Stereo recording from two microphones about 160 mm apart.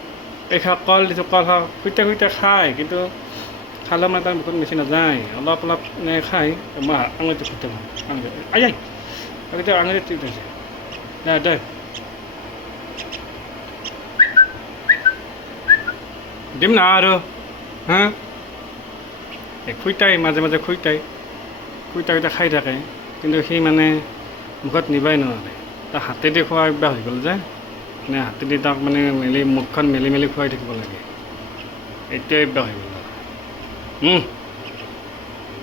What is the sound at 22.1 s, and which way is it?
Speech, 20° left (ahead or behind).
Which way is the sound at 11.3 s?
30° left (ahead or behind).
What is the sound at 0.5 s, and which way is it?
Speech, 25° left (ahead or behind).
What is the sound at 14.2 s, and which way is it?
Whistling, 20° left (ahead or behind).